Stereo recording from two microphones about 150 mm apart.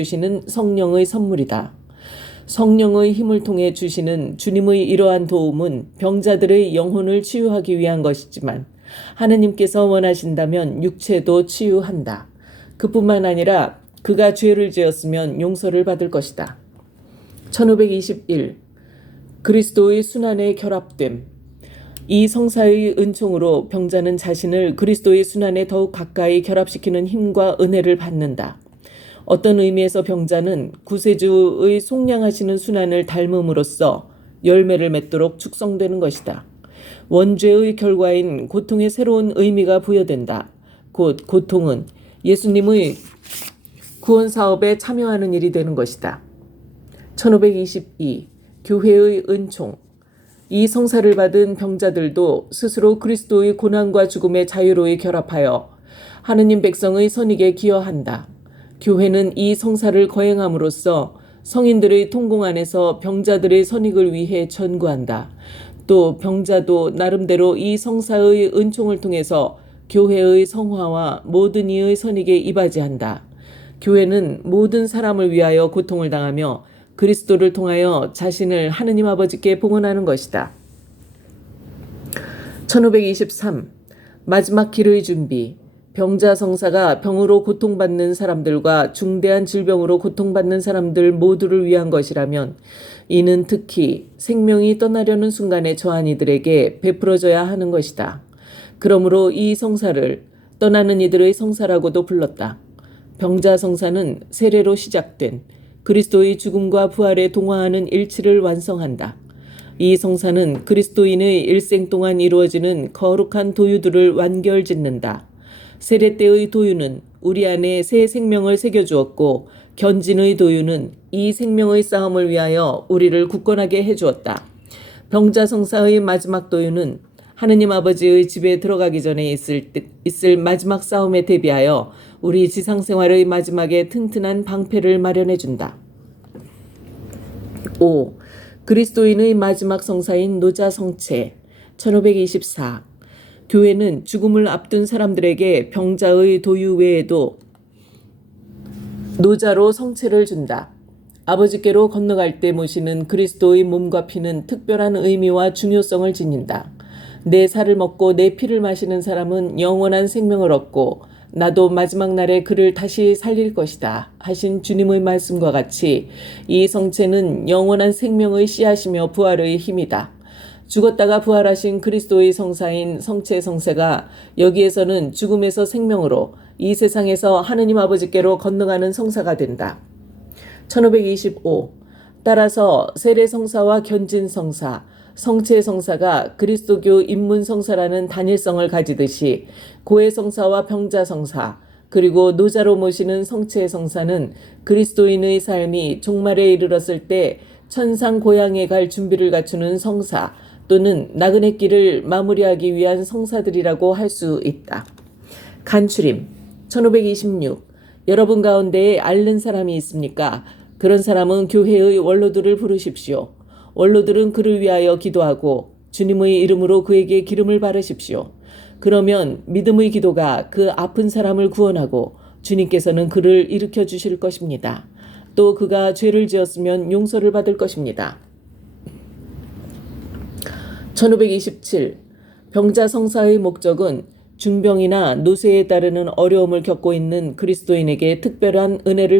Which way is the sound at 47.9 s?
20° right (ahead or behind).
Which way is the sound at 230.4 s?
25° right (ahead or behind).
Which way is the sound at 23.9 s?
50° right (ahead or behind).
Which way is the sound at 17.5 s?
25° right (ahead or behind).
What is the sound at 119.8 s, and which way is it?
A woman's voice, 45° right (ahead or behind).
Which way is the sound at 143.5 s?
45° right (ahead or behind).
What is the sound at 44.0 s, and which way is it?
Speech, 30° right (ahead or behind).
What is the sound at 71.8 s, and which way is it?
Speech, 45° right (ahead or behind).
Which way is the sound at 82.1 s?
20° right (ahead or behind).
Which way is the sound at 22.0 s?
50° right (ahead or behind).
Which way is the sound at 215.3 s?
45° right (ahead or behind).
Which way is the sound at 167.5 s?
40° right (ahead or behind).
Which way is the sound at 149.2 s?
30° right (ahead or behind).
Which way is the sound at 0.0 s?
40° right (ahead or behind).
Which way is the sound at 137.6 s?
20° right (ahead or behind).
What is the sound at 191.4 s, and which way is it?
A woman's voice, 30° right (ahead or behind).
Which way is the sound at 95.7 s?
30° right (ahead or behind).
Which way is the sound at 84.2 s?
25° right (ahead or behind).